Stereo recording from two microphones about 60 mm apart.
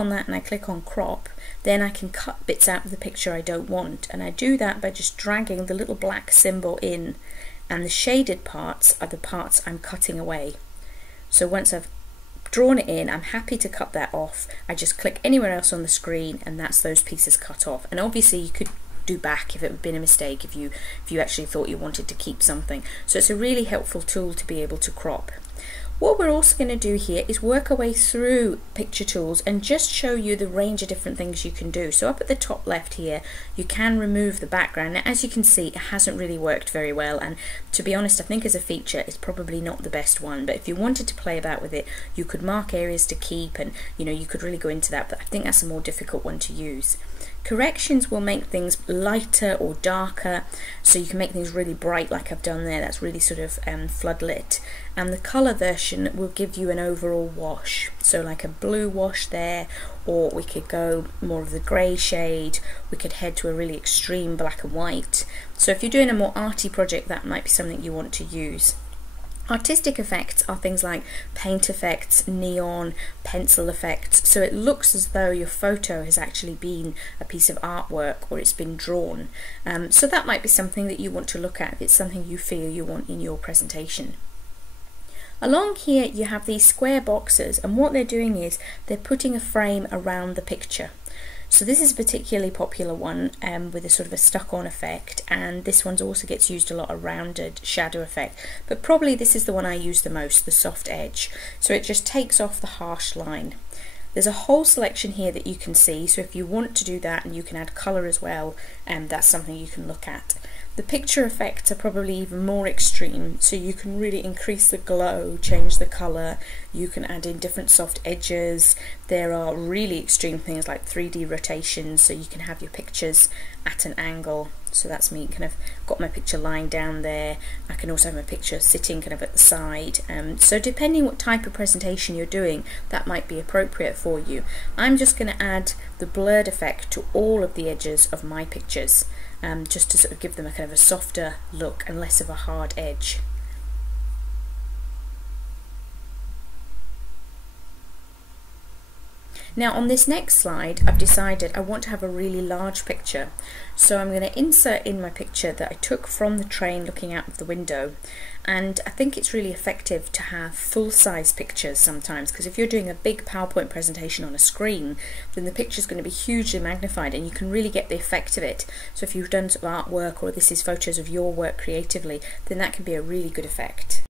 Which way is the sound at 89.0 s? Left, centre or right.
Centre.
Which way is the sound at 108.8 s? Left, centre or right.
Centre.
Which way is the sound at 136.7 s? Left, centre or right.
Centre.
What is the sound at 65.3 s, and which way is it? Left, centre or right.
A woman's voice, centre.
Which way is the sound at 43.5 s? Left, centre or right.
Centre.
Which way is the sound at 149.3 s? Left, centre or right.
Centre.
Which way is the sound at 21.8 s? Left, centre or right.
Centre.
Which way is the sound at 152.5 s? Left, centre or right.
Centre.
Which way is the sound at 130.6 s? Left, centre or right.
Centre.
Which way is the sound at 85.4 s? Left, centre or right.
Centre.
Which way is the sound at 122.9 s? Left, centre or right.
Centre.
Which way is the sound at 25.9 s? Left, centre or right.
Centre.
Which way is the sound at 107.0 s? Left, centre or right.
Centre.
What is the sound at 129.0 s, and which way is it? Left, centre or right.
Speech, centre.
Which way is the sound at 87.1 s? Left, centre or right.
Centre.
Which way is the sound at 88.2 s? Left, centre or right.
Centre.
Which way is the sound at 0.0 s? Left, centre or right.
Centre.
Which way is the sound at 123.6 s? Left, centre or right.
Centre.